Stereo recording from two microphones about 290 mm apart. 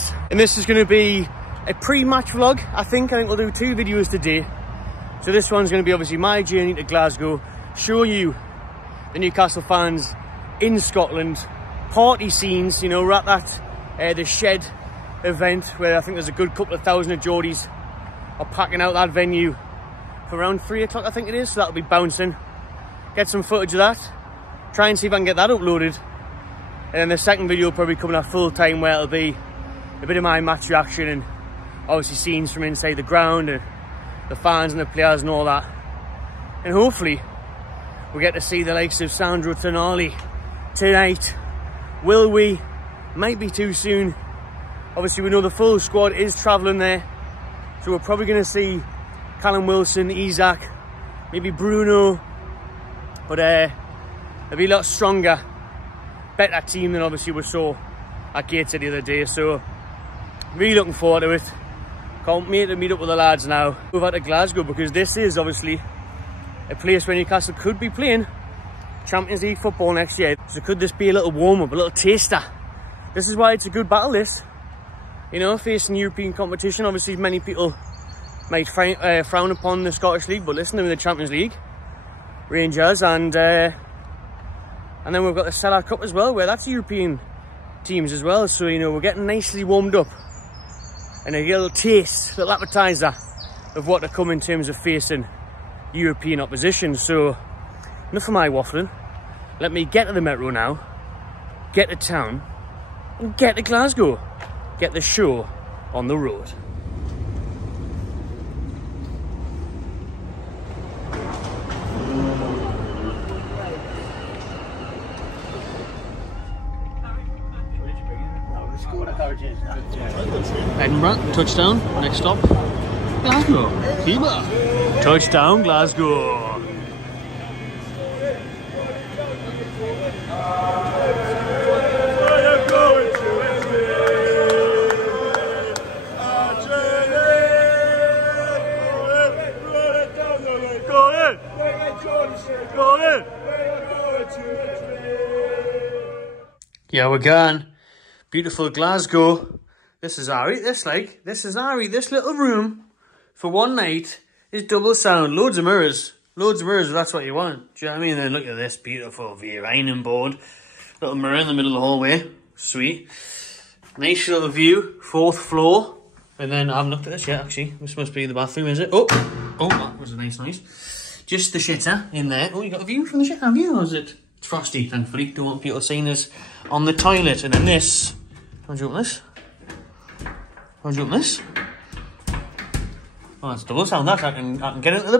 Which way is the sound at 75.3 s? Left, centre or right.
Centre.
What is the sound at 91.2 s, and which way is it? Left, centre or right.
Speech, centre.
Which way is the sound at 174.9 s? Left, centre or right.
Centre.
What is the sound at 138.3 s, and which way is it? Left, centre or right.
Music, centre.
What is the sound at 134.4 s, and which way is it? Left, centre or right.
Music, centre.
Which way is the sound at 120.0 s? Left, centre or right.
Centre.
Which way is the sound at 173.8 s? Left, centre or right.
Centre.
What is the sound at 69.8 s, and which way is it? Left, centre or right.
Speech, centre.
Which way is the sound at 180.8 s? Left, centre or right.
Centre.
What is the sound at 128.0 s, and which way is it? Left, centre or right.
Vehicle, centre.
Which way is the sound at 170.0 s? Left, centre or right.
Centre.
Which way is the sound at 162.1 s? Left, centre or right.
Centre.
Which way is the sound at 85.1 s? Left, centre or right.
Centre.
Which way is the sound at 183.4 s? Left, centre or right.
Centre.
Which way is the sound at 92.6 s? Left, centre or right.
Centre.